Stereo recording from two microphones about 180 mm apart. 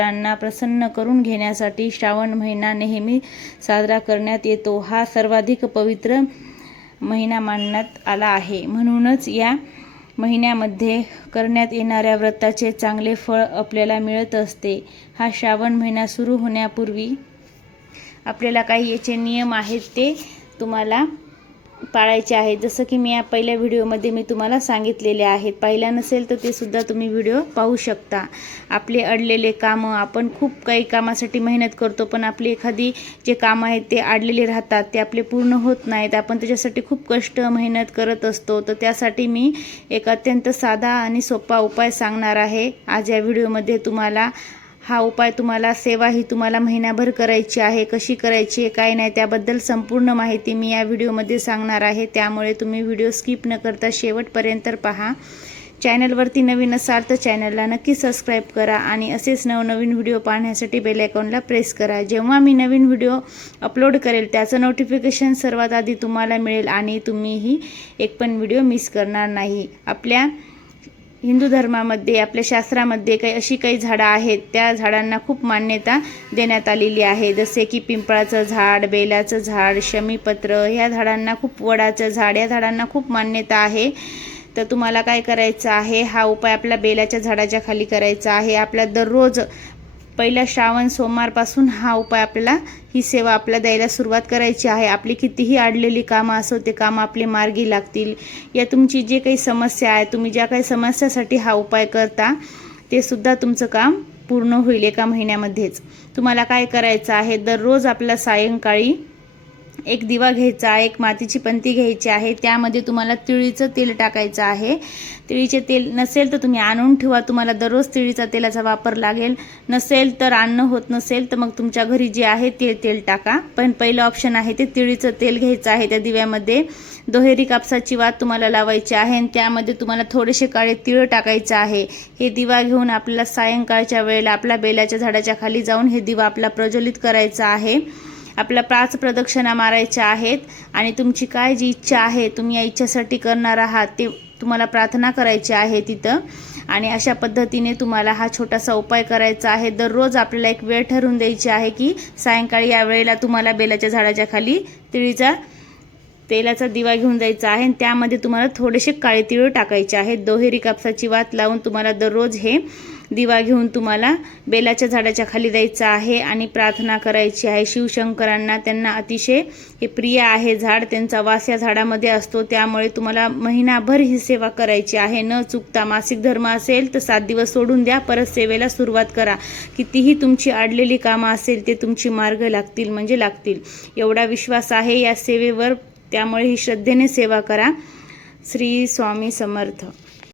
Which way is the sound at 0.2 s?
20° left (ahead or behind).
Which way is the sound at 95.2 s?
15° left (ahead or behind).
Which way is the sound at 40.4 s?
10° left (ahead or behind).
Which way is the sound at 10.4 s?
15° left (ahead or behind).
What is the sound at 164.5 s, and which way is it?
A woman's voice, 50° right (ahead or behind).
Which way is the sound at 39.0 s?
55° right (ahead or behind).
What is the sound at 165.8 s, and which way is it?
A woman's voice, 10° left (ahead or behind).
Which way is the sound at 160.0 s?
10° left (ahead or behind).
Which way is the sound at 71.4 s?
10° left (ahead or behind).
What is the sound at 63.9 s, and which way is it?
A woman's voice, 10° left (ahead or behind).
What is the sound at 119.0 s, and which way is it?
A woman's voice, 15° left (ahead or behind).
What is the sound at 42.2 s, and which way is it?
A woman's voice, 10° left (ahead or behind).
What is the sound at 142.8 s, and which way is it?
A woman's voice, 10° left (ahead or behind).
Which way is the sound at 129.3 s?
30° left (ahead or behind).